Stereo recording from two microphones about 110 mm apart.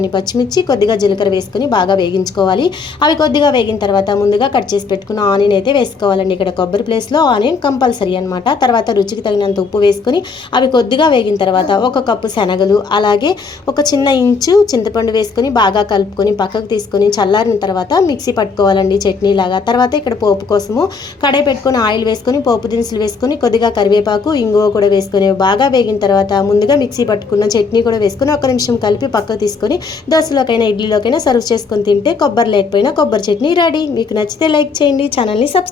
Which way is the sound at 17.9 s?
35° left (ahead or behind).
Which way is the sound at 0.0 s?
40° left (ahead or behind).